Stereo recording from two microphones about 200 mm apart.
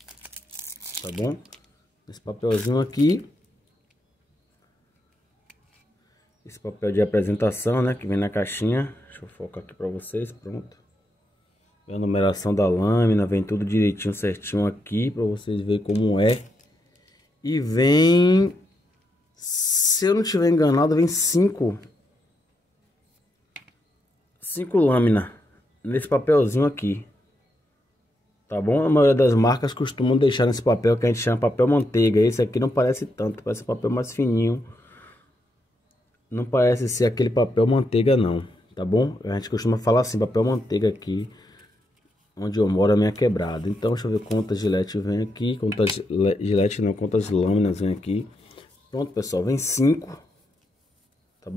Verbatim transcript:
Tá bom? Esse papelzinho aqui. Esse papel de apresentação, né? Que vem na caixinha. Deixa eu focar aqui pra vocês. Pronto. Vem a numeração da lâmina. Vem tudo direitinho, certinho aqui. Pra vocês verem como é. E vem... Se eu não estiver enganado, vem cinco... Cinco lâminas. Nesse papelzinho aqui. Tá bom? A maioria das marcas costumam deixar nesse papel que a gente chama papel manteiga. Esse aqui não parece tanto, parece um papel mais fininho. Não parece ser aquele papel manteiga não, tá bom? A gente costuma falar assim, papel manteiga aqui, onde eu moro, a minha quebrada. Então deixa eu ver quantas Gillette vem aqui, quantas Gillette não, quantas lâminas vem aqui. Pronto pessoal, vem cinco.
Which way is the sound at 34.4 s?
10° left (ahead or behind).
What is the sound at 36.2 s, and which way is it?
Speech, 15° left (ahead or behind).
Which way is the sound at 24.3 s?
10° left (ahead or behind).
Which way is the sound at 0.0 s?
10° right (ahead or behind).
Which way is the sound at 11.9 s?
30° left (ahead or behind).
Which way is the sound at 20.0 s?
20° left (ahead or behind).